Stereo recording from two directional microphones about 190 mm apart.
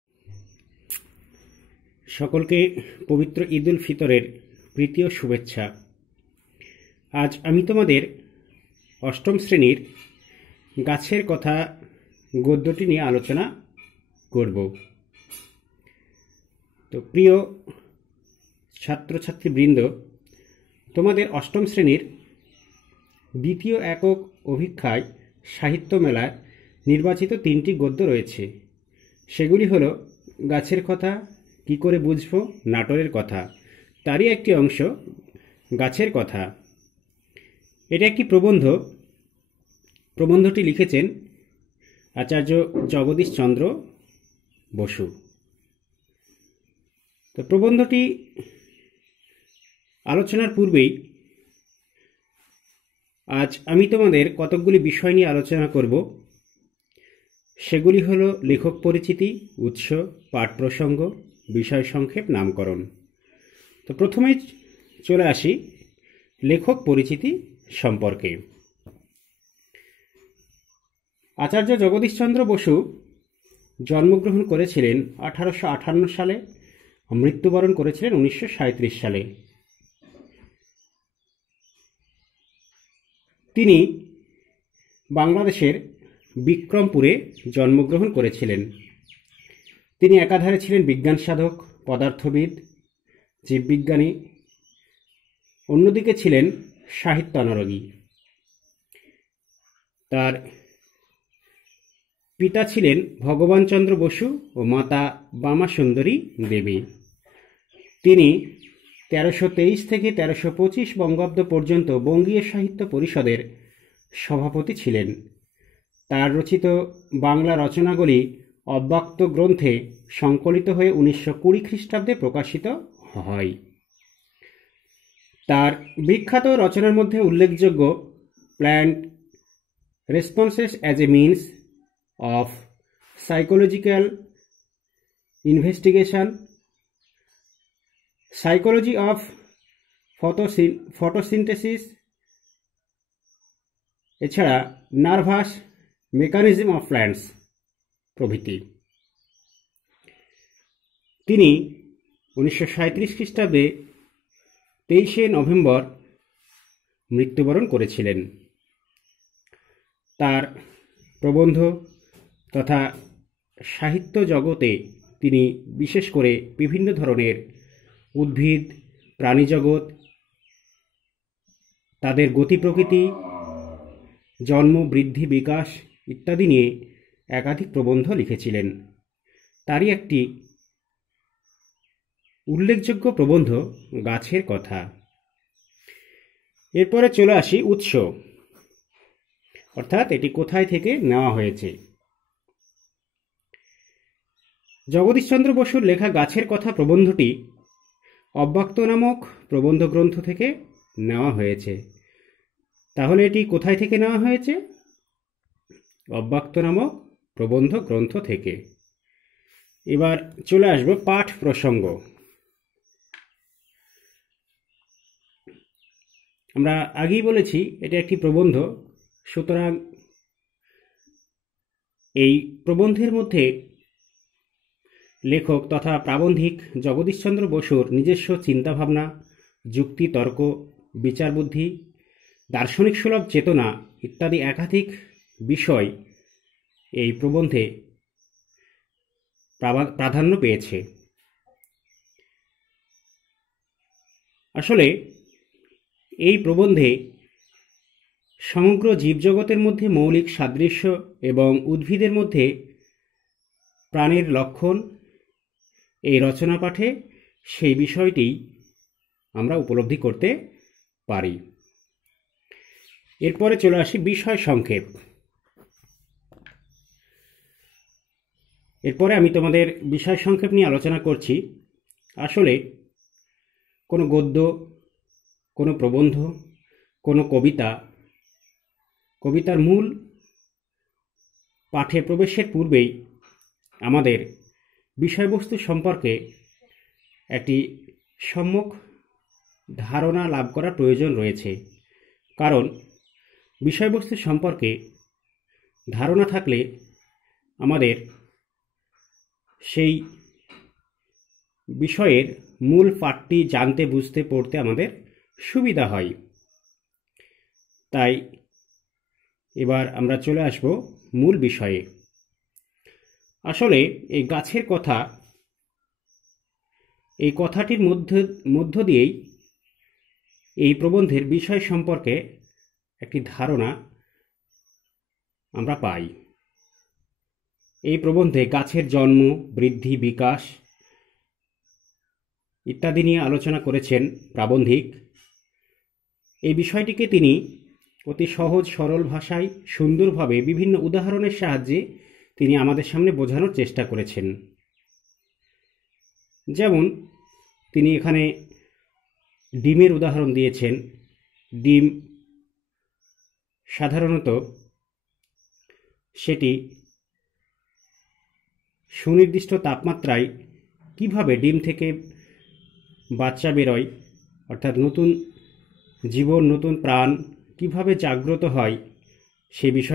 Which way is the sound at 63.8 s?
5° right (ahead or behind).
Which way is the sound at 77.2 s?
50° right (ahead or behind).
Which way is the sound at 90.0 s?
Centre (ahead or behind).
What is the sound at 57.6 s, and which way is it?
Speech, 10° right (ahead or behind).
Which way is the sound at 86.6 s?
10° right (ahead or behind).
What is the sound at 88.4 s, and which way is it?
Speech, 55° right (ahead or behind).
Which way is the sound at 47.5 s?
5° right (ahead or behind).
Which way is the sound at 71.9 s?
5° right (ahead or behind).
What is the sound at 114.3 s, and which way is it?
Speech, centre (ahead or behind).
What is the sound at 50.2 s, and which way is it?
Speech, 10° right (ahead or behind).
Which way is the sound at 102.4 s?
5° right (ahead or behind).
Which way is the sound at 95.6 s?
Centre (ahead or behind).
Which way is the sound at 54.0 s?
10° right (ahead or behind).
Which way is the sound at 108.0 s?
5° right (ahead or behind).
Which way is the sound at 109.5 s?
5° right (ahead or behind).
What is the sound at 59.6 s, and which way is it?
Speech, 5° right (ahead or behind).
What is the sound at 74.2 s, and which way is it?
Speech, 10° right (ahead or behind).